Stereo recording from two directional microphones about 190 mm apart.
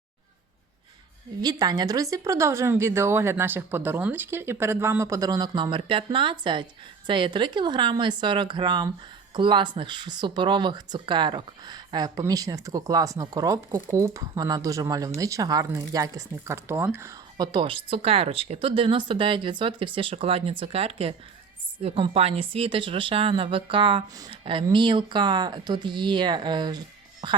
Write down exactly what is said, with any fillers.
Вітання, друзі! Продовжуємо відеоогляд наших подаруночків. І перед вами подарунок номер п'ятнадцять. Це є три кілограми і сорок грам класних, суперових цукерок, поміщених в таку класну коробку, куб. Вона дуже мальовнича, гарний, якісний картон. Отож, цукерочки. Тут дев'яносто дев'ять відсотків всі шоколадні цукерки компанії Світоч, Рошен, ВК, Мілка. Тут є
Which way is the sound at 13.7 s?
15° right (ahead or behind).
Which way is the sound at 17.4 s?
25° right (ahead or behind).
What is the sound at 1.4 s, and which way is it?
Speech, 20° right (ahead or behind).